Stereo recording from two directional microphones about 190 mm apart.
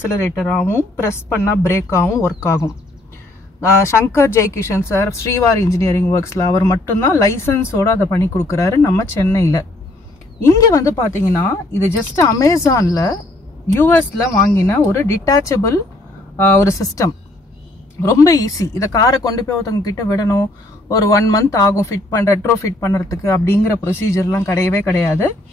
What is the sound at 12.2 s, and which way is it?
Speech, 15° left (ahead or behind).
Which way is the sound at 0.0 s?
10° left (ahead or behind).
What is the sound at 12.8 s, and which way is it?
Speech, 15° left (ahead or behind).